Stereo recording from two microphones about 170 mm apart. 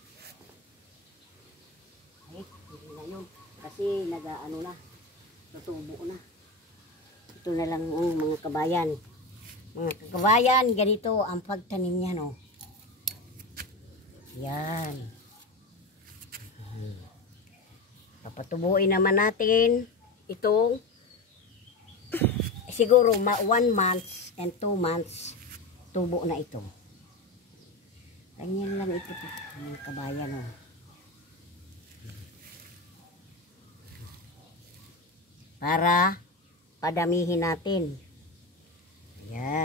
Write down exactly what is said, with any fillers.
Ay, hindi na yun. Kasi nag-ano na, natubo na. Ito na lang ang mga kabayan. Mga kabayan, ganito ang pagtanim niya, no? Yan. Papatubuin naman natin itong siguro one month and two months tubo na ito. Ganyan lang ito mga kabayan, oh. Para padamihin natin. Ayan.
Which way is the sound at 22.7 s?
45° left (ahead or behind).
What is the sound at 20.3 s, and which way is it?
Speech, 65° left (ahead or behind).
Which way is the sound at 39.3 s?
50° left (ahead or behind).